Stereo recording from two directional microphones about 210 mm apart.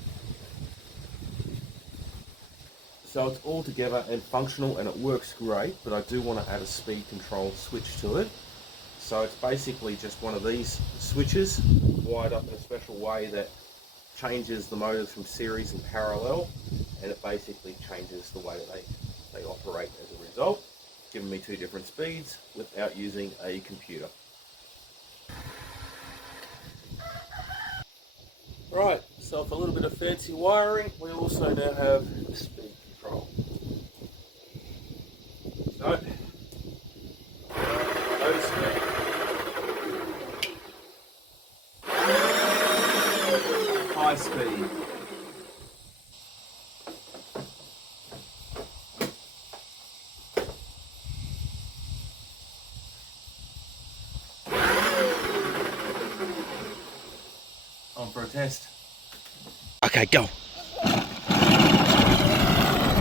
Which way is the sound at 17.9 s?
10° left (ahead or behind).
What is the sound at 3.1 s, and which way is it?
Speech, 25° left (ahead or behind).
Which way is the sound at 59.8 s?
5° left (ahead or behind).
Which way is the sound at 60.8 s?
15° left (ahead or behind).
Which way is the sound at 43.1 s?
5° right (ahead or behind).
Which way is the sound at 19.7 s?
5° left (ahead or behind).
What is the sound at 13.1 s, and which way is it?
Speech, 10° left (ahead or behind).